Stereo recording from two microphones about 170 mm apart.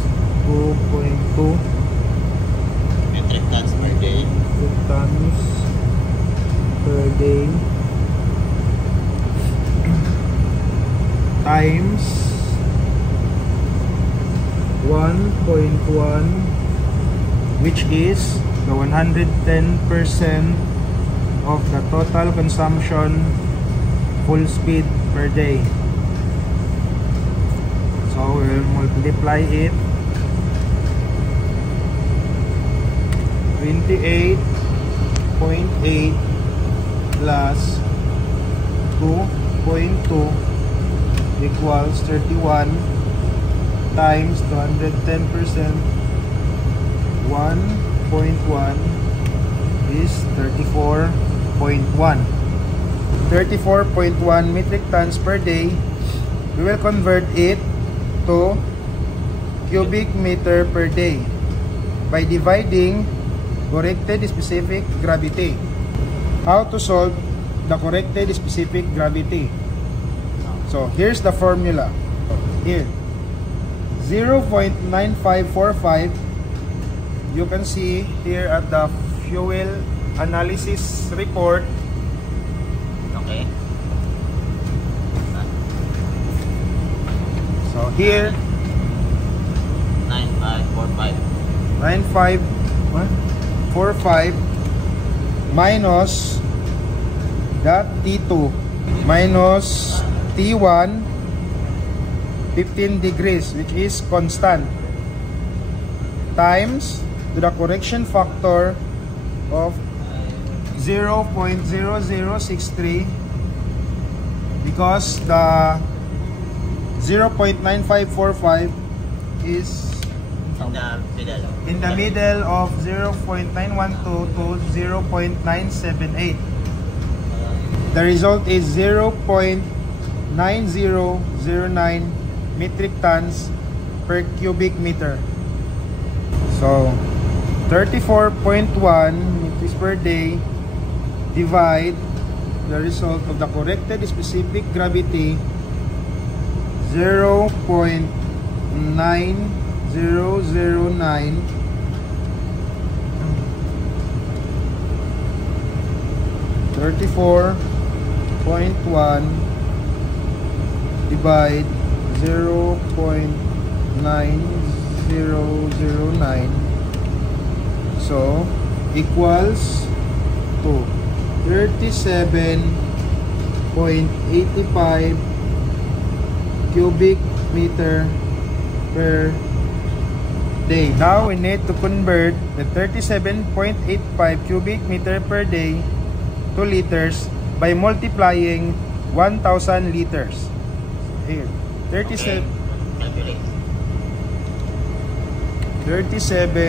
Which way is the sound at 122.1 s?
5° left (ahead or behind).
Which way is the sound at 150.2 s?
15° left (ahead or behind).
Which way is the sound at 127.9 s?
25° left (ahead or behind).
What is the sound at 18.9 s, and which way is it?
Speech, 5° left (ahead or behind).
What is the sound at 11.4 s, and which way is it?
Vehicle, 5° left (ahead or behind).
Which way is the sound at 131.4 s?
20° left (ahead or behind).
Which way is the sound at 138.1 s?
10° left (ahead or behind).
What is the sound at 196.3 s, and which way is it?
Speech, 20° left (ahead or behind).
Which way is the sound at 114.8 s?
20° left (ahead or behind).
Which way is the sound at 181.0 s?
10° left (ahead or behind).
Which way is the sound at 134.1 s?
20° left (ahead or behind).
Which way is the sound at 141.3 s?
Centre (ahead or behind).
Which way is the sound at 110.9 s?
20° left (ahead or behind).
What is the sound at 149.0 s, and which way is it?
Speech, centre (ahead or behind).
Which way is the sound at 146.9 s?
10° left (ahead or behind).